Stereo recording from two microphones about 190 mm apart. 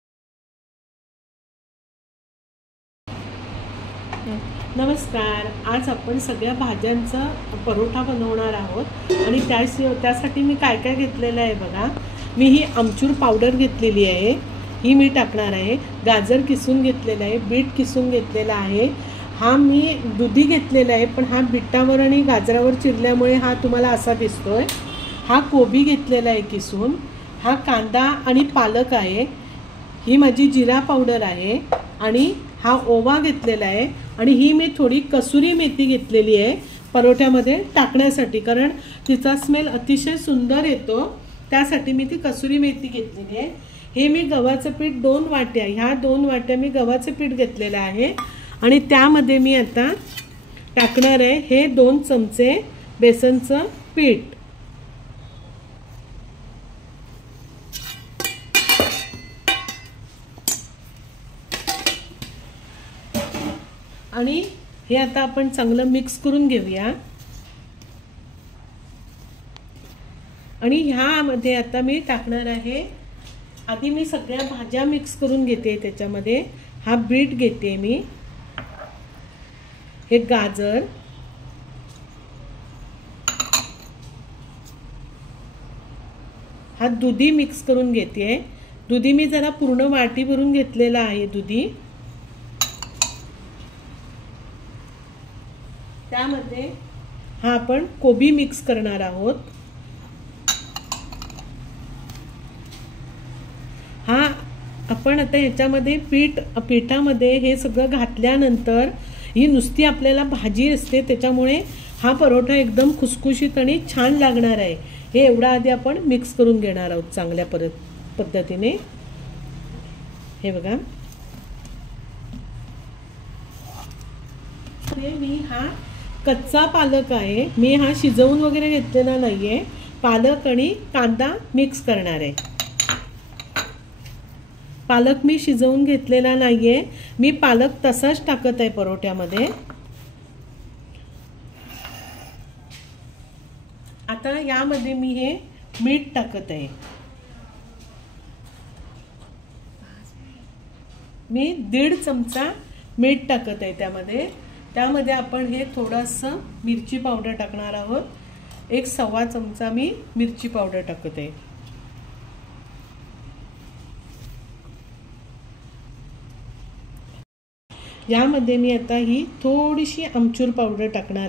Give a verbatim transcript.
नमस्कार. आज आपण सगळ्या भाज्यांचा परोठा बनवणार आहोत आणि त्या त्यासाठी मी काय काय घेतलेलं आहे बघा. मी ही आमचूर पावडर घेतलेली आहे, ही मी टाकणार आहे. गाजर किसून घेतलेलं आहे, बीट किसून घेतलेला आहे. हा मी दुधी घेतलेला आहे, पण हा बीटावर आणि गाजरावर चिरल्यामुळे हा तुम्हाला असा दिसतोय. हा कोबी घेतलेला आहे किसून. हा कांदा आणि पालक आहे. ही माझी जिरा पावडर आहे आणि हा ओवा घेतलेला आहे. आणि ही मी थोडी कसुरी मेथी घेतलेली आहे परोठ्यामध्ये टाकण्यासाठी, कारण तिचा स्मेल अतिशय सुंदर येतो, त्यासाठी मी ती कसुरी मेथी घेतलेली आहे. हे मी गव्हाचं पीठ दोन वाट्या, ह्या दोन वाट्या मी गव्हाचं पीठ घेतलेलं आहे आणि त्यामध्ये मी आता टाकणार आहे हे दोन चमचे बेसनचं पीठ. आणि हे आता आपण चांगलं मिक्स करून घेऊया. आणि ह्यामध्ये आता मी टाकणार आहे, आधी मी सगळ्या भाज्या मिक्स करून घेते. त्याच्यामध्ये हा बीट घेते मी, हे गाजर, हा दुधी मिक्स करून घेते. दुधी मी जरा पूर्ण वाटी भरून घेतलेला आहे दुधी. त्यामध्ये हा आपण कोबी मिक्स करणार आहोत. हा आपण आता ह्याच्यामध्ये पीठ पिठामध्ये हे सगळं घातल्यानंतर ही नुसती आपल्याला भाजी असते, त्याच्यामुळे हा परोठा एकदम खुसखुशीत आणि छान लागणार आहे. हे एवढा आधी आपण मिक्स करून घेणार आहोत चांगल्या परत पद्धतीने. हे बघा, मी हा कच्चा पालक आहे, मी हा शिजवून वगैरे घेतलेला नाहीये. पालक आणि कांदा मिक्स करणार आहे. पालक मी शिजवून घेतलेला नाहीये, मी पालक तसाच टाकत आहे परोठ्यामध्ये. आता यामध्ये मी हे मीठ टाकत आहे. मी दीड चमचा मीठ टाकत आहे त्यामध्ये. त्यामध्ये आपण हे थोडंसं मिरची पावडर टाकणार आहोत. एक सव्वा चमचा मी मिरची पावडर टाकत आहे. यामध्ये मी आता ही थोडीशी आमचूर पावडर टाकणार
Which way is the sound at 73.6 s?
40° left (ahead or behind).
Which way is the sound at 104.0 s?
40° left (ahead or behind).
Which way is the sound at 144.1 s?
55° left (ahead or behind).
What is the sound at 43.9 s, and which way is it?
A woman's voice, 45° left (ahead or behind).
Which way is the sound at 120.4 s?
35° left (ahead or behind).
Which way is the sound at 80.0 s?
40° left (ahead or behind).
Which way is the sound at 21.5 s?
15° left (ahead or behind).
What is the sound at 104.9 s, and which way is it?
Speech, 45° left (ahead or behind).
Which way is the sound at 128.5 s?
35° left (ahead or behind).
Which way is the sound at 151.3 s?
45° left (ahead or behind).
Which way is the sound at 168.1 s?
45° left (ahead or behind).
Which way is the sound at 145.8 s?
40° left (ahead or behind).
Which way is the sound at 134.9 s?
35° left (ahead or behind).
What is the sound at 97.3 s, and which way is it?
Speech, 40° left (ahead or behind).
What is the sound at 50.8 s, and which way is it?
A woman's voice, 35° left (ahead or behind).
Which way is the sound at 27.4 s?
35° left (ahead or behind).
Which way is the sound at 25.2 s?
25° left (ahead or behind).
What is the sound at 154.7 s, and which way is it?
A woman's voice, 50° left (ahead or behind).